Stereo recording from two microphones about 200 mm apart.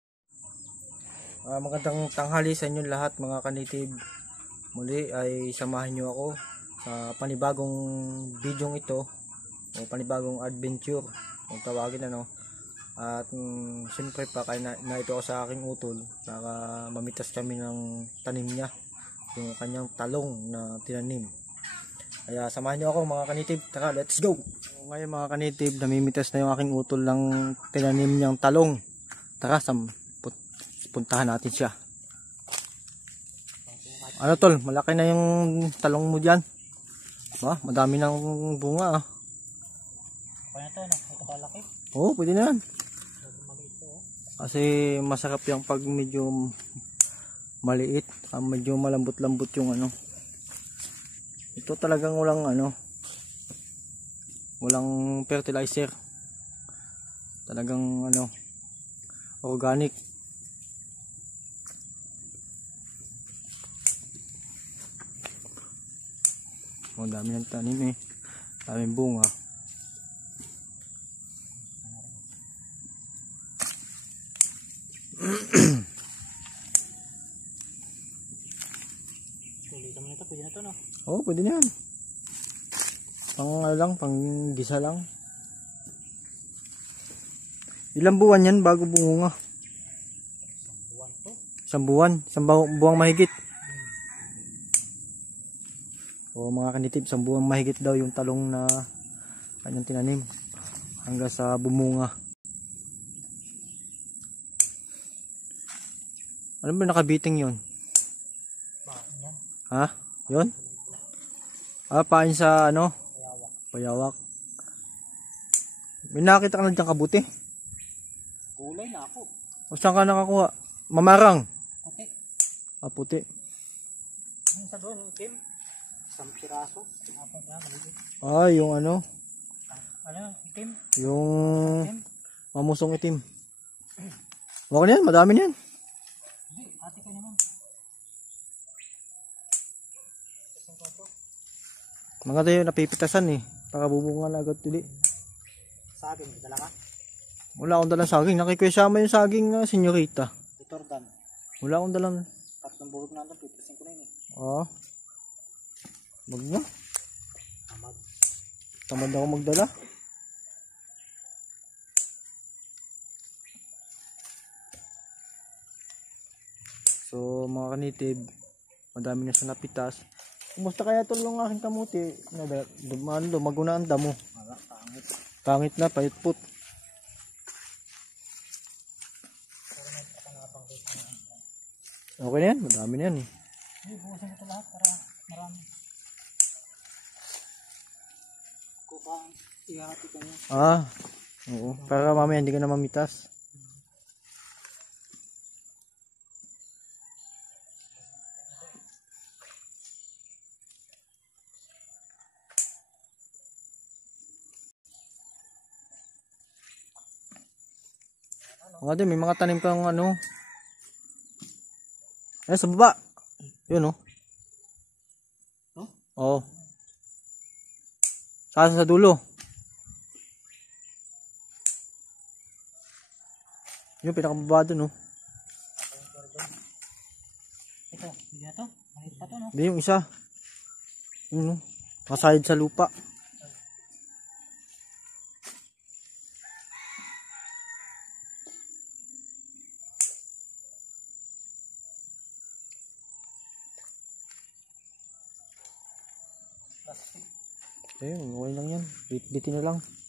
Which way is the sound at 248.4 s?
20° right (ahead or behind).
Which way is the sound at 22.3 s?
Centre (ahead or behind).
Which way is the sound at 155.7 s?
5° right (ahead or behind).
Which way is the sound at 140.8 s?
Centre (ahead or behind).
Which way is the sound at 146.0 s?
15° right (ahead or behind).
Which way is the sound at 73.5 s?
15° right (ahead or behind).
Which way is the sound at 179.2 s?
15° left (ahead or behind).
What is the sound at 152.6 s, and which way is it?
Speech, 10° right (ahead or behind).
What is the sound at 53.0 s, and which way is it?
Cricket, 25° right (ahead or behind).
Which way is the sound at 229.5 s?
10° left (ahead or behind).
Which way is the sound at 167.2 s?
Centre (ahead or behind).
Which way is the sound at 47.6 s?
15° left (ahead or behind).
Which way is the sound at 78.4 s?
10° right (ahead or behind).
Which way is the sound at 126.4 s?
10° right (ahead or behind).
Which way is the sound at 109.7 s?
Centre (ahead or behind).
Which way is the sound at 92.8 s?
10° right (ahead or behind).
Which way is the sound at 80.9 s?
15° left (ahead or behind).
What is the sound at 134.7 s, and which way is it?
Speech, 20° left (ahead or behind).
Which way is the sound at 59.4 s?
10° left (ahead or behind).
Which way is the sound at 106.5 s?
Centre (ahead or behind).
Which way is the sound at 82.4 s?
15° right (ahead or behind).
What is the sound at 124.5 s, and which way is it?
Speech, 10° left (ahead or behind).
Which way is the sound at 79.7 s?
Centre (ahead or behind).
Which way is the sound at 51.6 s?
10° left (ahead or behind).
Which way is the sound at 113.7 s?
10° left (ahead or behind).